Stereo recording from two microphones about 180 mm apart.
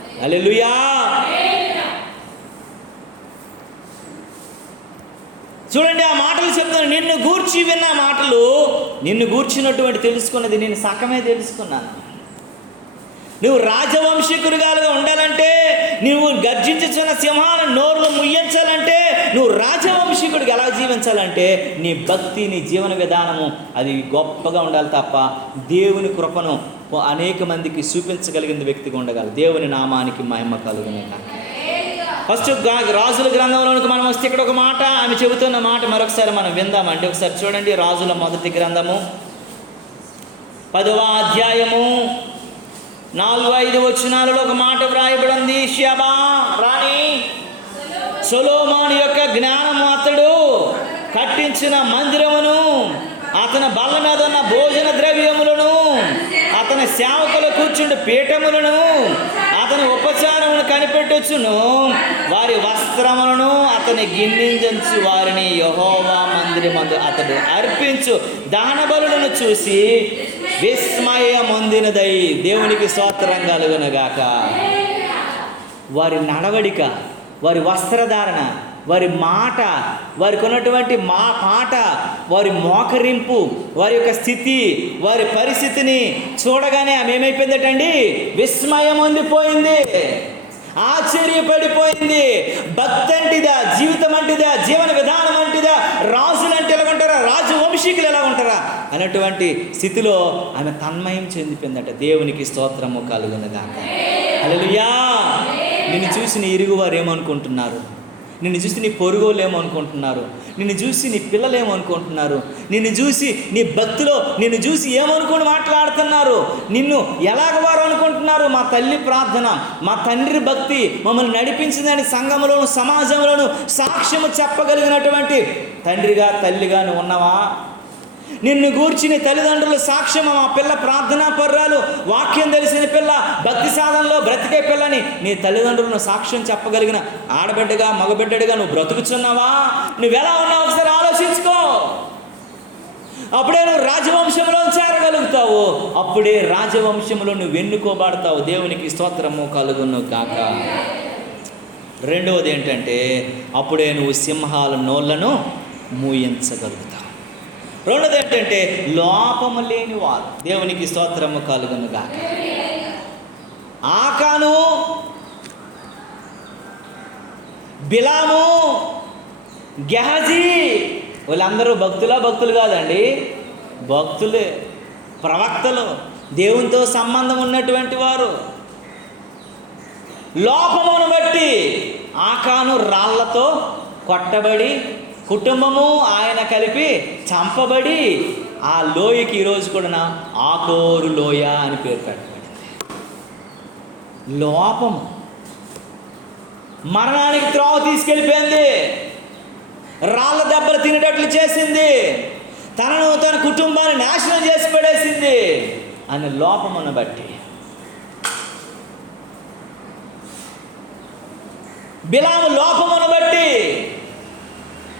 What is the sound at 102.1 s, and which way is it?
Speech, 40° right (ahead or behind).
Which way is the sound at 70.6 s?
40° right (ahead or behind).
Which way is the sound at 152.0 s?
45° right (ahead or behind).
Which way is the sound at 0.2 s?
40° right (ahead or behind).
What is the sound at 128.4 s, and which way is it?
A man's voice, 35° right (ahead or behind).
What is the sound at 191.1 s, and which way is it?
A man's voice, 40° right (ahead or behind).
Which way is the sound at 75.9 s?
40° right (ahead or behind).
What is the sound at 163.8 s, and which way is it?
A man's voice, 35° right (ahead or behind).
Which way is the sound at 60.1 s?
40° right (ahead or behind).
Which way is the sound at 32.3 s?
40° right (ahead or behind).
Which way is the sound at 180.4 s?
35° right (ahead or behind).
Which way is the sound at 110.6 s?
35° right (ahead or behind).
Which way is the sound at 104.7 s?
40° right (ahead or behind).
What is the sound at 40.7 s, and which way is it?
A man's voice, 40° right (ahead or behind).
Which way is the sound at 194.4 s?
35° right (ahead or behind).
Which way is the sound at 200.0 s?
35° right (ahead or behind).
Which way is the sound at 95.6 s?
40° right (ahead or behind).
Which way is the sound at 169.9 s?
40° right (ahead or behind).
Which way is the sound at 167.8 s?
35° right (ahead or behind).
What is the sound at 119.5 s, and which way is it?
A man's voice, 35° right (ahead or behind).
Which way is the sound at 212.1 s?
35° right (ahead or behind).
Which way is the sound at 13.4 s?
40° right (ahead or behind).